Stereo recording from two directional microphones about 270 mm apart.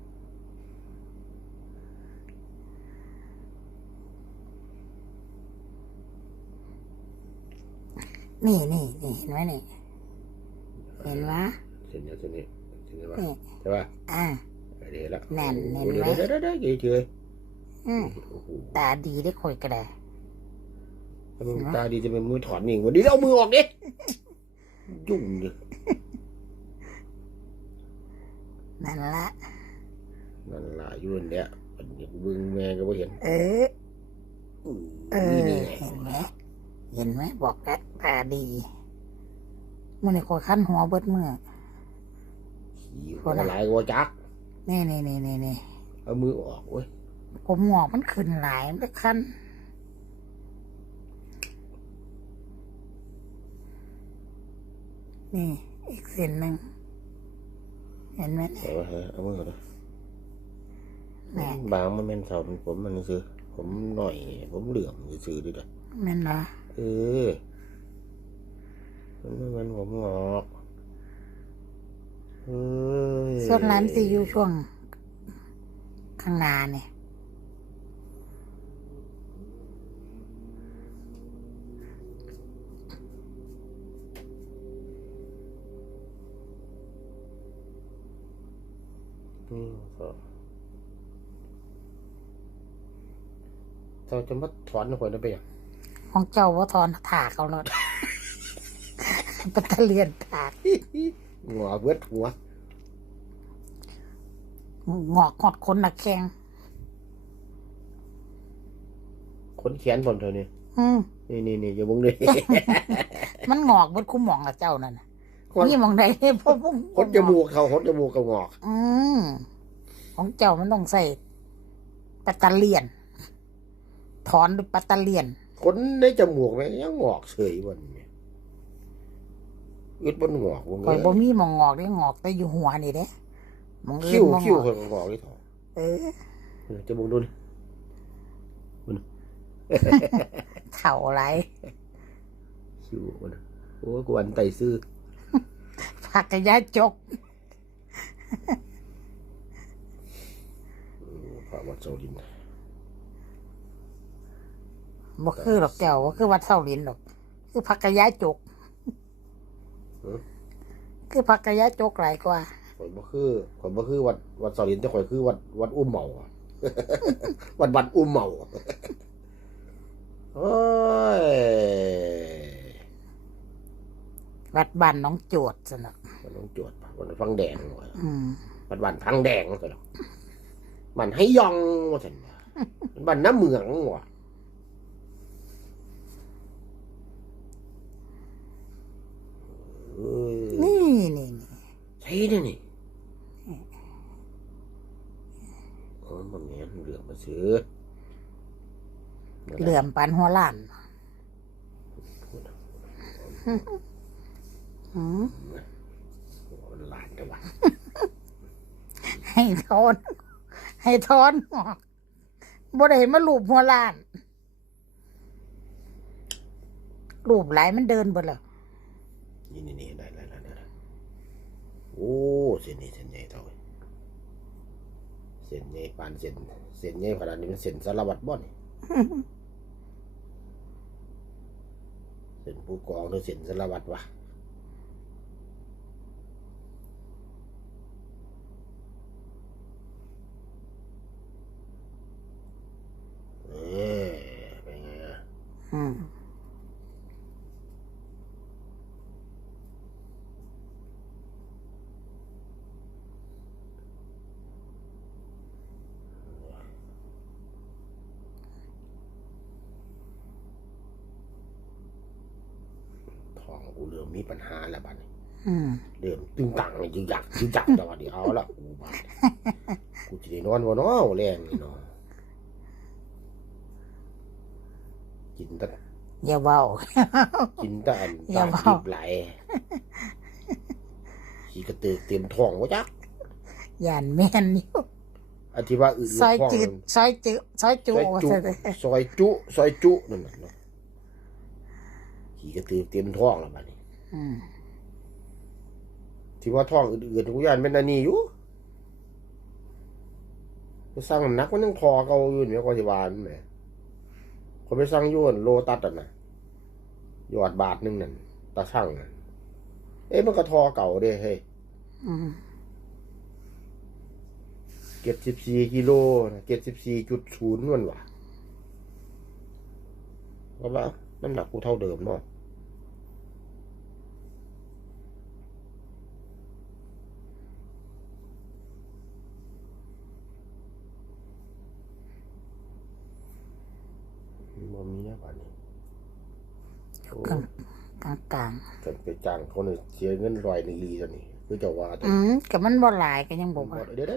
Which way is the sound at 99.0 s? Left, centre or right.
Centre.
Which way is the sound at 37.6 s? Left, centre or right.
Centre.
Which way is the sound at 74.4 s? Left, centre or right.
Right.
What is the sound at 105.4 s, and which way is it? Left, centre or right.
Speech, right.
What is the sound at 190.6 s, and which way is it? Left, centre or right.
Music, centre.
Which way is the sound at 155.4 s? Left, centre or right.
Centre.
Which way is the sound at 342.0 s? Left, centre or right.
Centre.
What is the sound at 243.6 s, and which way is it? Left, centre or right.
Burping, centre.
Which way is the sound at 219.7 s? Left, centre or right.
Centre.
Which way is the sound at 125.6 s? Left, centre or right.
Centre.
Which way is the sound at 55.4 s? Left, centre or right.
Centre.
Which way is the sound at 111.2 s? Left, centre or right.
Centre.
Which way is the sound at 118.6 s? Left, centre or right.
Centre.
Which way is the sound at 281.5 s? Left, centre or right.
Centre.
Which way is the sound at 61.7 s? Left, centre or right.
Centre.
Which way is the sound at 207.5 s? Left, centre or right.
Centre.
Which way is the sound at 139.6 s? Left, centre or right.
Centre.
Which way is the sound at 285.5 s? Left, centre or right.
Centre.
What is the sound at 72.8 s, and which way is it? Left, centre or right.
Mantra, centre.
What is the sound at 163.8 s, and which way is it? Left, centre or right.
Speech, centre.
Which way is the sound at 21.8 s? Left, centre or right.
Centre.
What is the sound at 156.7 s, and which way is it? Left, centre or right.
Speech, centre.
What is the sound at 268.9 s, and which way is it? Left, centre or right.
Cat, centre.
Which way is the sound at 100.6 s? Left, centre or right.
Centre.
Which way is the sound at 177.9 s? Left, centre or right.
Centre.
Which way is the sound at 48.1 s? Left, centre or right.
Right.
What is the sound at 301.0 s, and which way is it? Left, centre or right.
Speech, centre.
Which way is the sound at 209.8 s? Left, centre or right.
Centre.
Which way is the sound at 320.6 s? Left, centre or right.
Centre.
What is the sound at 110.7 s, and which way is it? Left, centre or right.
Speech, centre.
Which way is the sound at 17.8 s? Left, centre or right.
Centre.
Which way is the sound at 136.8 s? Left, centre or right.
Centre.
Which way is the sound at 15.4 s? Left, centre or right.
Centre.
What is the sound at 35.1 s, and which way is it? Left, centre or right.
Speech, centre.